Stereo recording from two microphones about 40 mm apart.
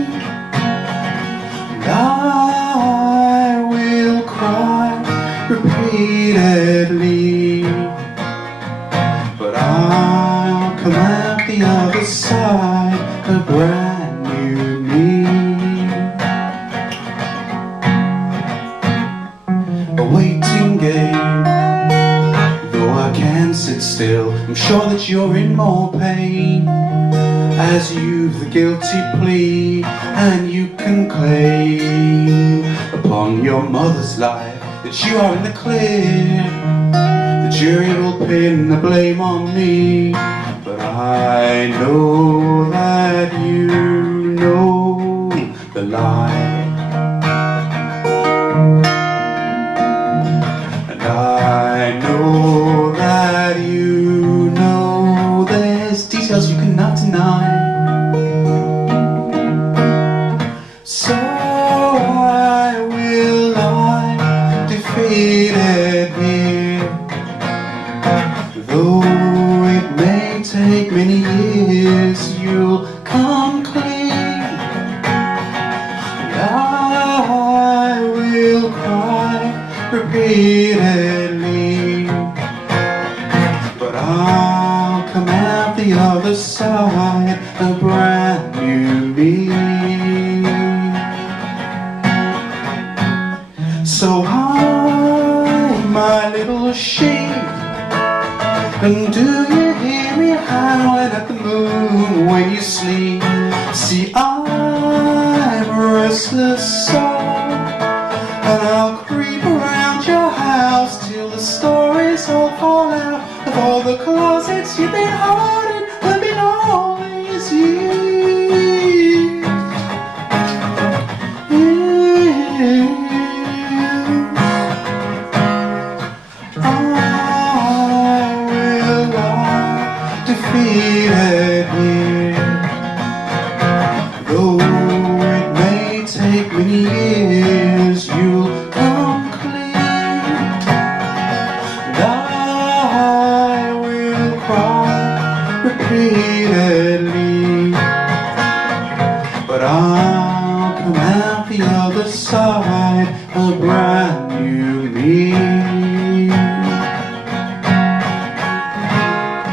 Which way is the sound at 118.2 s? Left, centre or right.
Centre.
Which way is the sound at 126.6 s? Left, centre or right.
Centre.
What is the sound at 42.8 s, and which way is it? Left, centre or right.
Music, left.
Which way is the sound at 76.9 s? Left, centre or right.
Centre.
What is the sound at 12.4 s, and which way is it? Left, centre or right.
Music, centre.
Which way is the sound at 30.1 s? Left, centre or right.
Centre.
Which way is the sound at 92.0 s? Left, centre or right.
Centre.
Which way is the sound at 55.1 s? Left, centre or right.
Centre.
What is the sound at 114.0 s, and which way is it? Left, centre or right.
Music, centre.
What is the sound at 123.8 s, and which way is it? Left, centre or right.
Music, centre.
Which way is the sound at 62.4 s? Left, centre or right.
Centre.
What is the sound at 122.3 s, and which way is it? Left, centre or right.
Music, left.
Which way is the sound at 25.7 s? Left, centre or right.
Left.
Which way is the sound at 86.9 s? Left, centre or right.
Left.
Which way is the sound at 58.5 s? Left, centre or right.
Centre.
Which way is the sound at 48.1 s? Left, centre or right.
Centre.